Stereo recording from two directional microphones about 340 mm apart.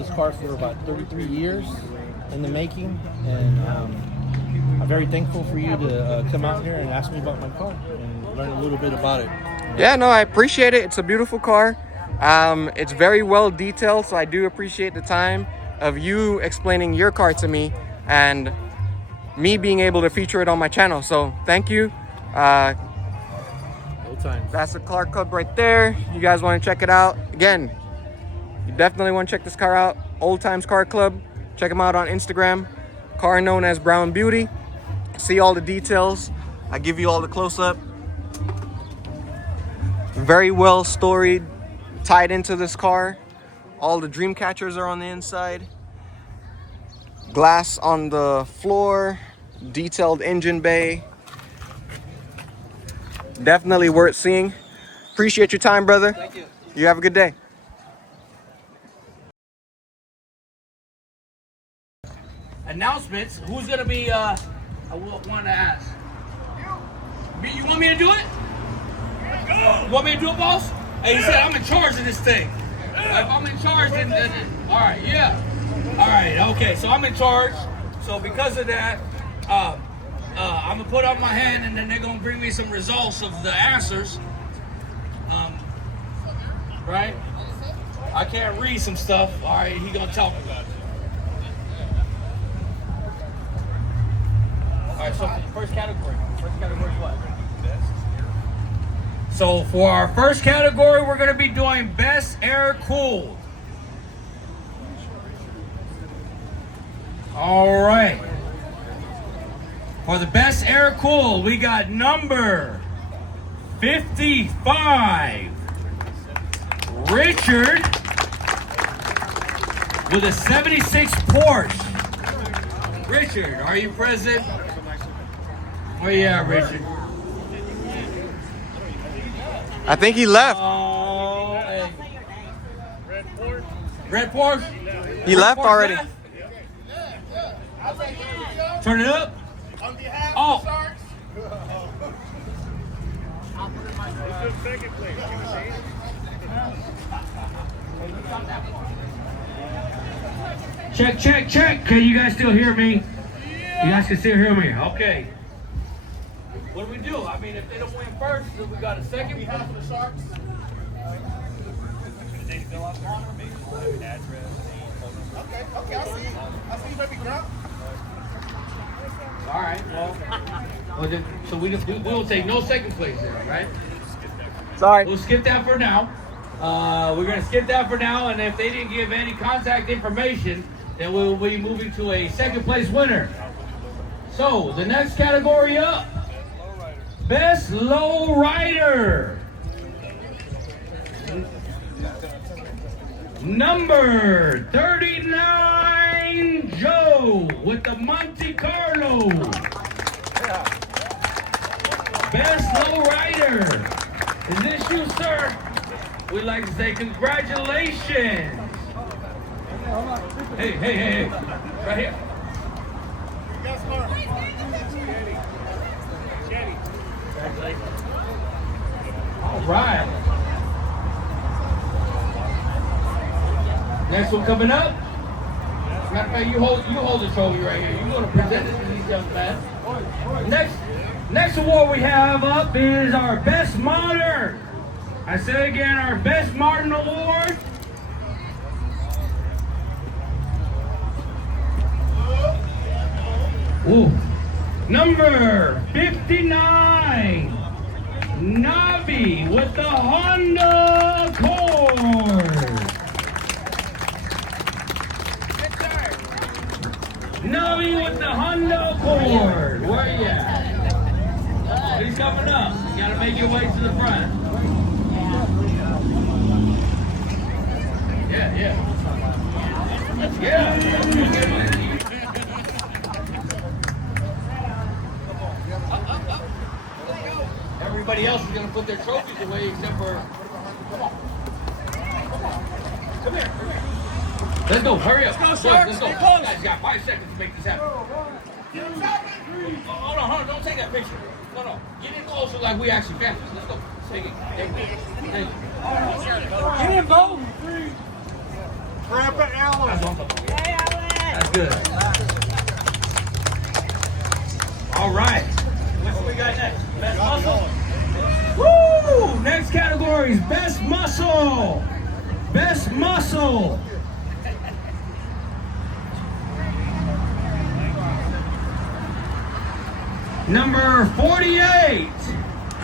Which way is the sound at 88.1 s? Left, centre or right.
Centre.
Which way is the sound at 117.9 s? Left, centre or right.
Left.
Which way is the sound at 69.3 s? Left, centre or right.
Right.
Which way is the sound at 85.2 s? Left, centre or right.
Right.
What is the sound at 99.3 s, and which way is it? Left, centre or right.
Speech, centre.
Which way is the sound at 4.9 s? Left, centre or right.
Centre.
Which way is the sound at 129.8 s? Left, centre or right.
Centre.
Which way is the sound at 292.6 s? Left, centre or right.
Centre.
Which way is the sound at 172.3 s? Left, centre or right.
Left.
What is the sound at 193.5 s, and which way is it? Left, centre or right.
Speech, left.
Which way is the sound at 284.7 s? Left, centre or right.
Centre.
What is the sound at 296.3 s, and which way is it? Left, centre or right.
Speech, right.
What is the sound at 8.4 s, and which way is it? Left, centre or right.
Speech, centre.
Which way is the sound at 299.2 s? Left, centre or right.
Right.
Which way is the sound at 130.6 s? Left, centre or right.
Centre.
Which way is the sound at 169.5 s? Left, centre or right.
Centre.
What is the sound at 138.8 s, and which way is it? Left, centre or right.
Speech, centre.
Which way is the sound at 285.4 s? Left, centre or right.
Right.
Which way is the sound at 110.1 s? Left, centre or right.
Centre.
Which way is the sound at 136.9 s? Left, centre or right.
Right.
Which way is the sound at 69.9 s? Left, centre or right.
Centre.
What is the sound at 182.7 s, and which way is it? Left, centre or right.
Speech, centre.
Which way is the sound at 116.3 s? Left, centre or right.
Centre.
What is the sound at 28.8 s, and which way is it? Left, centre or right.
Speech, centre.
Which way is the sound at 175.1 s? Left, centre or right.
Left.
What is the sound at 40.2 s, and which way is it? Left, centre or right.
Speech, centre.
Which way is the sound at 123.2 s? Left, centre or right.
Right.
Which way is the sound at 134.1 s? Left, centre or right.
Centre.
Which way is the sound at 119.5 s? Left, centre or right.
Right.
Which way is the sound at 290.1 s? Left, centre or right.
Centre.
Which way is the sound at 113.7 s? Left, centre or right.
Centre.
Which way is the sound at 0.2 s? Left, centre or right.
Centre.